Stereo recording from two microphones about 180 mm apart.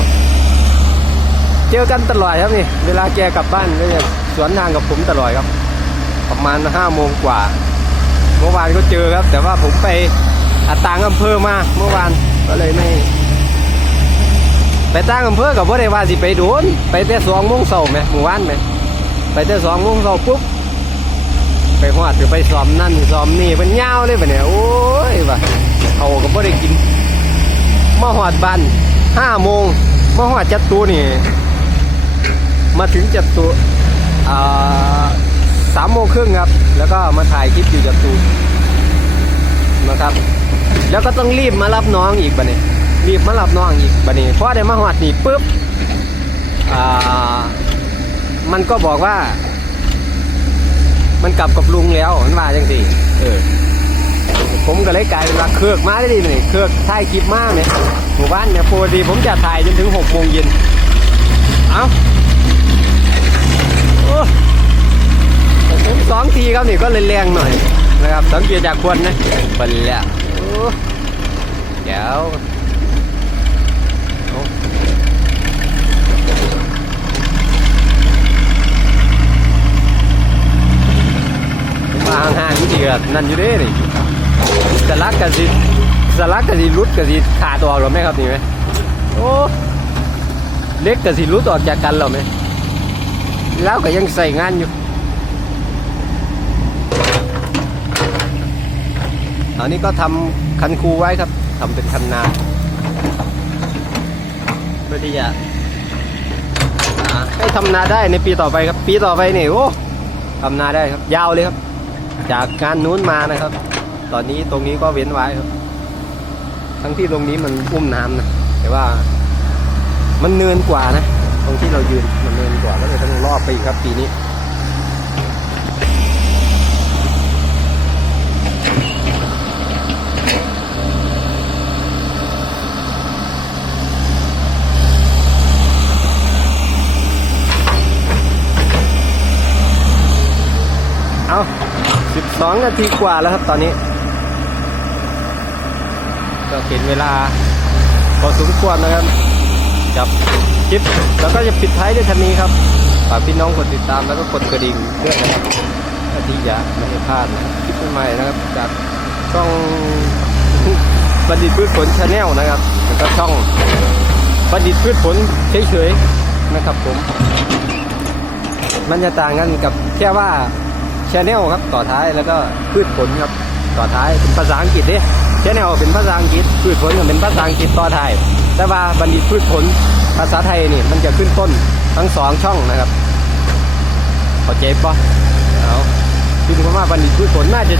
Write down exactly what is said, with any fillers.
เจอกันตลอดครับนี่เวลาแกกลับบ้านก็จะสวนทางกับผมตลอดครับประมาณห้าโมงกว่าเมื่อวานก็เจอครับแต่ว่าผมไปต่างอำเภอมาเมื่อวานก็เลยไม่ไปต่างอำเภอกับว่าได้ว่าสิไปโดนไปแต่สองโมงเช้าไหมเมื่อวานไหมไปแต่สองโมงเช้าปุ๊บไปหอดหรือไปซ้อมนั่นซ้อมนี่มันยาวเลยแบบเนี้ยโอ้ยว่ะเขาก็ไม่ได้กินมาหอดบ้านห้าโมงมาหอดจัดตัวนี่มาถึงจัดตัวอ่าสามโมงครึ่งครับแล้วก็มาถ่ายคลิปอยู่จัดตัวนะครับแล้วก็ต้องรีบมารับน้องอีกบัดนี้รีบมารับน้องอีกบัดนี้พอได้มาหอดนี่ปุ๊บอ่ามันก็บอกว่ามันกลับกับลุงแล้วมันว่าจังสิเออผมก็เลยกลายเป็นว่าเครือกมาได้ดีหน่อยเครือกถ่ายคลิปมากเนี่ยหมู่บ้านเนี่ยปกติผมจะถ่ายจนถึงหกโมงเย็นเอ้าผมสองทีครับนี่ก็เลยแรงหน่อยนะครับสังเกตจากควันนะเป็นแล้วเดี๋ยวมาห่างๆนี่ดีกันนั่นอยู่ด้นี่สลักกะสิสลักกะสิรุดกะสิขาดตัวหรือไม่ครับนี่ไหมโอ้เล็กกะสิรุดออกจากกันหรือไม่แล้วก็ยังใส่งานอยู่อันนี้ก็ทำคันคูไว้ครับทำเป็นคันนาเพื่อที่จะให้ทำนาได้ในปีต่อไปครับปีต่อไปนี่โอ้ทำนาได้ครับยาวเลยครับจากการนู้นมานะครับตอนนี้ตรงนี้ก็เว้นไว้ครับทั้งที่ตรงนี้มันอุ้มน้ำนะแต่ว่ามันเนินกว่านะตรงที่เรายืนมันเนินกว่าก็เลยต้องรอบไปอีกครับปีนี้เอาสิบสองนาทีกว่าแล้วครับตอนนี้ก็เห็นเวลาพอสมควรนะครับกับคลิปแล้วก็จะปิดท้ายด้วยคันนี้ครับฝากพี่น้องกดติดตามแล้วก็กดกระดิ่งด้วยนะครับเพื่อที่จะไม่ให้พลาดคลิปใหม่นะครับจากช่องบัณฑิตพืชผลชาแนลนะครับแล้วก็ช่องบัณฑิตพืชผลเฉยๆนะครับผมมันจะต่างกันกับแค่ว่าชาแนลครับต่อท้ายแล้วก็พืชผลครับต่อท้ายเป็นภาษาอังกฤษดิชาแนลเป็นภาษาอังกฤษพืชผลก็เป็นภาษาอังกฤษต่อท้ายแต่ว่าบัณฑิตพืชผลภาษาไทยนี่มันจะขึ้นต้นทั้งสองช่องนะครับเข้าใจปะเอาพิมพ์คำว่าบัณฑิตพืชผลน่าจะ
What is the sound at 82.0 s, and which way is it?
Vehicle, 10° right (ahead or behind).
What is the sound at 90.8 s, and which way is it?
Speech, 10° right (ahead or behind).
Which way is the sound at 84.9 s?
10° right (ahead or behind).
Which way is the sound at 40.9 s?
5° right (ahead or behind).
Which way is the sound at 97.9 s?
10° right (ahead or behind).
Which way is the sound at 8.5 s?
5° right (ahead or behind).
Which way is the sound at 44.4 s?
10° right (ahead or behind).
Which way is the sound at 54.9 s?
15° right (ahead or behind).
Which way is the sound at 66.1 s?
5° right (ahead or behind).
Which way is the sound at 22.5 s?
10° right (ahead or behind).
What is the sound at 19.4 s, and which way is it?
Speech, 10° right (ahead or behind).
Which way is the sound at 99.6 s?
Centre (ahead or behind).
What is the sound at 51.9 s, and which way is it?
Speech, 15° right (ahead or behind).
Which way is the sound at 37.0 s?
15° right (ahead or behind).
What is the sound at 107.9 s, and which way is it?
Speech, 5° right (ahead or behind).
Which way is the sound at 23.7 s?
5° right (ahead or behind).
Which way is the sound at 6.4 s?
5° right (ahead or behind).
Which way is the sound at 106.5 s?
Centre (ahead or behind).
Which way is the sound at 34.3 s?
10° right (ahead or behind).